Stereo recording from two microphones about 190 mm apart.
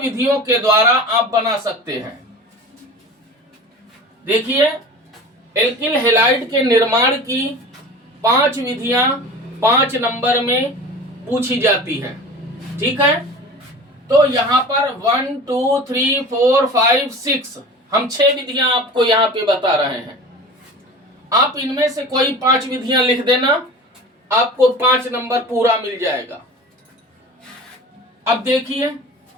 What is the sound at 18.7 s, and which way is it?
A man's voice, 25° right (ahead or behind).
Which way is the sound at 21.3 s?
20° right (ahead or behind).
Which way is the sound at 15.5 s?
15° right (ahead or behind).